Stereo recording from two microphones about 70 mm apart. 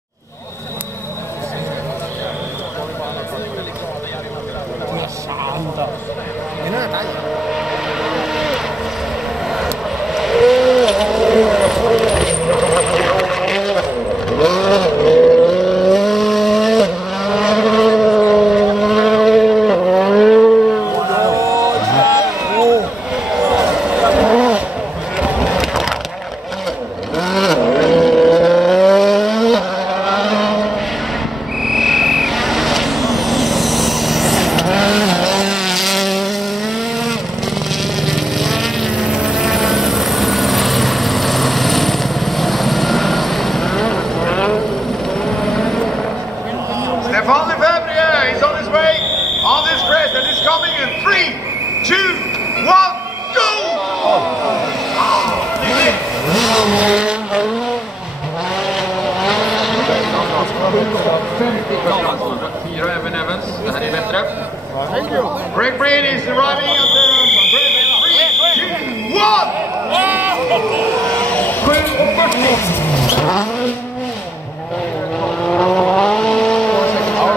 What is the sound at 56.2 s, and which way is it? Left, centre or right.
Vehicle, centre.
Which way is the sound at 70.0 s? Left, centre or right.
Right.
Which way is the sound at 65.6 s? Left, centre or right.
Centre.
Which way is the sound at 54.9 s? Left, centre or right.
Centre.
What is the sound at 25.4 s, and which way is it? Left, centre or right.
Wood, centre.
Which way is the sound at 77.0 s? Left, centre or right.
Centre.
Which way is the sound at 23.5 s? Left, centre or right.
Centre.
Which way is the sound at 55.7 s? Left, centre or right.
Centre.